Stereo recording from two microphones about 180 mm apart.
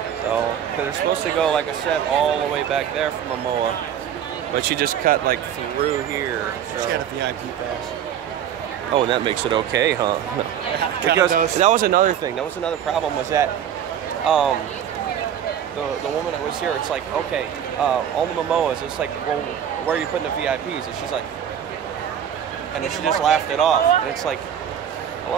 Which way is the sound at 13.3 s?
15° right (ahead or behind).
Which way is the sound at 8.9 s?
30° right (ahead or behind).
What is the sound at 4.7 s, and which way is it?
Speech, 55° right (ahead or behind).